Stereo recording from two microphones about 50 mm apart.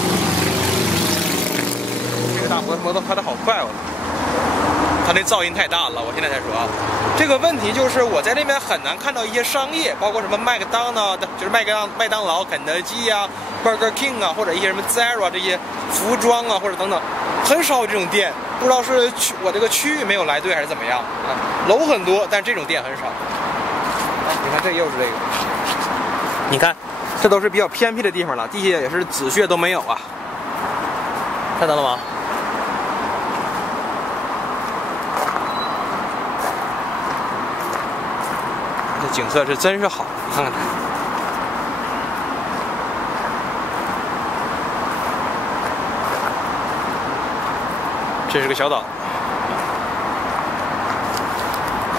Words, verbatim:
这个大摩摩托开得好快哦，它那噪音太大了。我现在才说啊，这个问题就是我在这边很难看到一些商业，包括什么麦当劳的，就是麦当麦当劳、肯德基啊、Burger King 啊，或者一些什么 Zara 这些服装啊，或者等等，很少有这种店。不知道是区我这个区域没有来对还是怎么样啊？楼很多，但这种店很少。啊，你看这又是这个，你看这都是比较偏僻的地方了，地下也是子穴都没有啊，看到了吗？这景色是真是好，你看看它。这是个小岛。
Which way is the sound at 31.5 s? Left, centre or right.
Centre.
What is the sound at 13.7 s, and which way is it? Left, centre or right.
Speech, centre.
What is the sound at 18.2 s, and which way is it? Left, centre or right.
Speech, centre.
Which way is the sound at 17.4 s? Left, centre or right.
Centre.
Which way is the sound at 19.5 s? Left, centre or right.
Centre.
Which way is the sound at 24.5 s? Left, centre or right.
Right.